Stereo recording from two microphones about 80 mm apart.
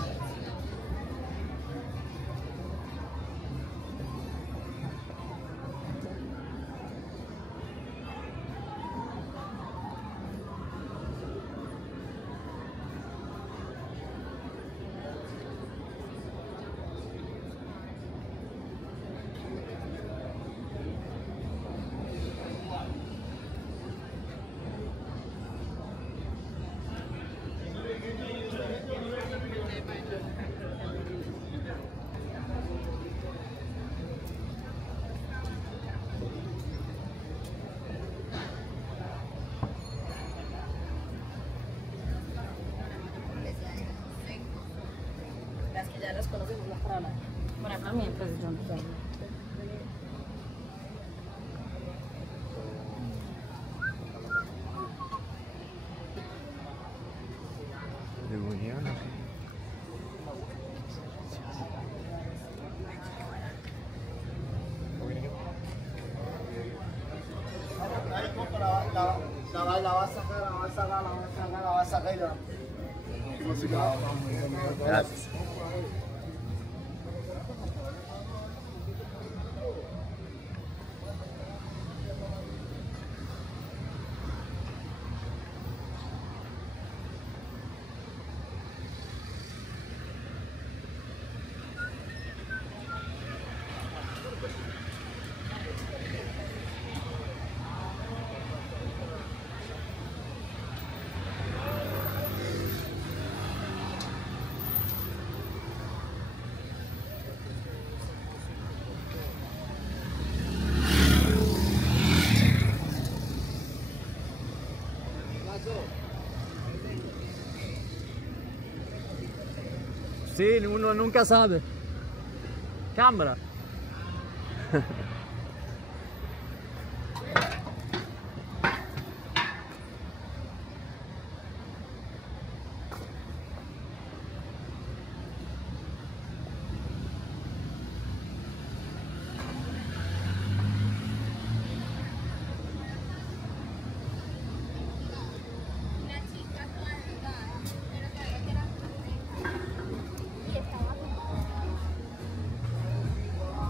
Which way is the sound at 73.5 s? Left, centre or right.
Centre.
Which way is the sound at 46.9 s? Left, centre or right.
Centre.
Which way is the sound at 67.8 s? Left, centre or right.
Centre.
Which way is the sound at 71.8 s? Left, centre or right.
Centre.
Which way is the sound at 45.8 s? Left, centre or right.
Centre.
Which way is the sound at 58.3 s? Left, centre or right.
Centre.